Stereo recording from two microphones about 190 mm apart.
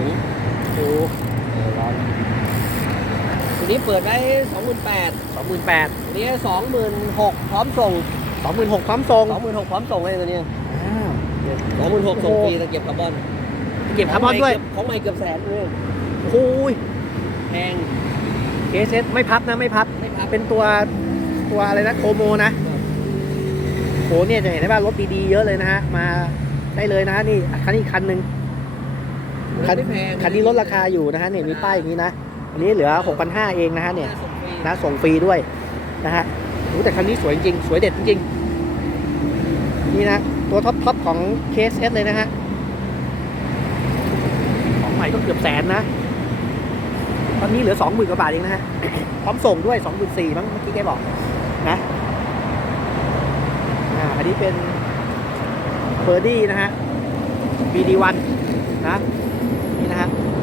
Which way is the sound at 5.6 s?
5° right (ahead or behind).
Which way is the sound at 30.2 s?
30° left (ahead or behind).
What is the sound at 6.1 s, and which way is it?
Speech, 30° right (ahead or behind).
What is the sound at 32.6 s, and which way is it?
Speech, 10° left (ahead or behind).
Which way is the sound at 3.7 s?
30° right (ahead or behind).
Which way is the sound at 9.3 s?
10° right (ahead or behind).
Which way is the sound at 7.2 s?
15° right (ahead or behind).